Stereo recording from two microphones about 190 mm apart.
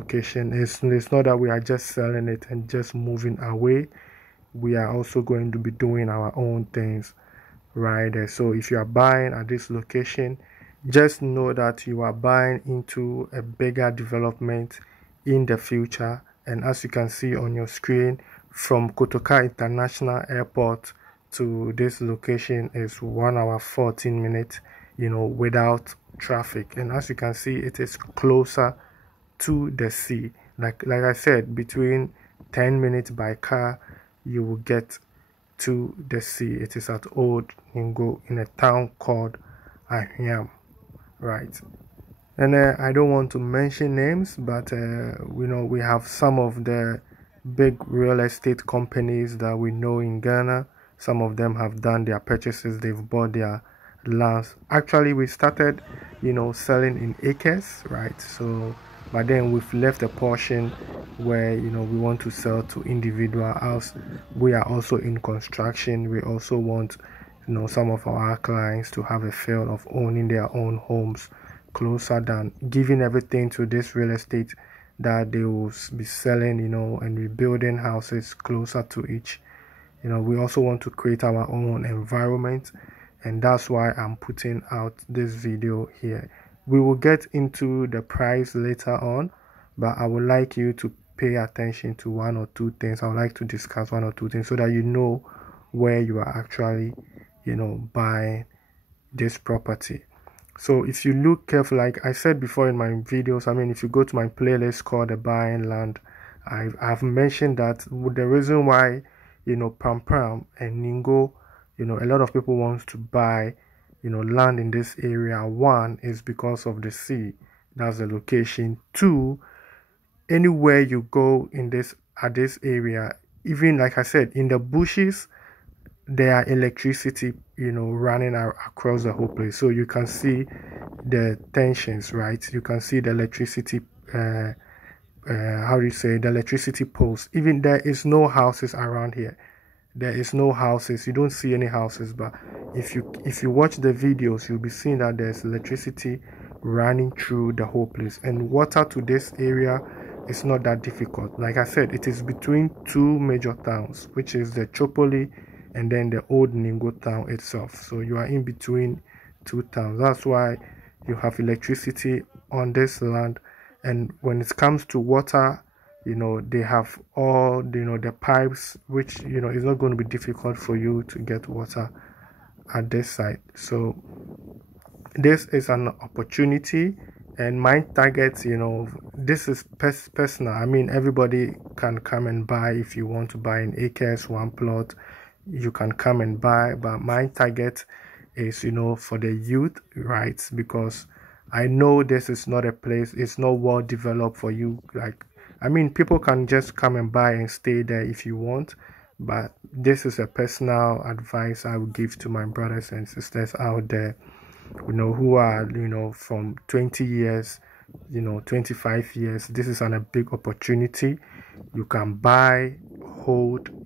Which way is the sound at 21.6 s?
80° left.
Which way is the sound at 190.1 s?
60° left (ahead or behind).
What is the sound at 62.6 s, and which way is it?
Speech, centre (ahead or behind).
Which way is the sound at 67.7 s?
65° left (ahead or behind).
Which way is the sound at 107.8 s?
40° left (ahead or behind).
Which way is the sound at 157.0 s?
65° left (ahead or behind).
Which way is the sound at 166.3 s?
65° left (ahead or behind).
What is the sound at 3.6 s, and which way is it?
Speech, 55° left (ahead or behind).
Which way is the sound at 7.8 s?
60° left (ahead or behind).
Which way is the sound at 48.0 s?
70° left (ahead or behind).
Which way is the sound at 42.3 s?
65° left (ahead or behind).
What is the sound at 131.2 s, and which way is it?
Speech, 65° left (ahead or behind).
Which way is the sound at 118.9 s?
75° left (ahead or behind).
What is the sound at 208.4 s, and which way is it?
Speech, 70° left (ahead or behind).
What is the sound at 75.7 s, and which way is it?
Speech, 70° left (ahead or behind).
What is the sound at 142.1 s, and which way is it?
Speech, 60° left (ahead or behind).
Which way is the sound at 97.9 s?
70° left (ahead or behind).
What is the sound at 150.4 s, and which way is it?
Speech, 60° left (ahead or behind).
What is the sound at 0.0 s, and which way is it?
Speech, 60° left (ahead or behind).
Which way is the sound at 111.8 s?
65° left (ahead or behind).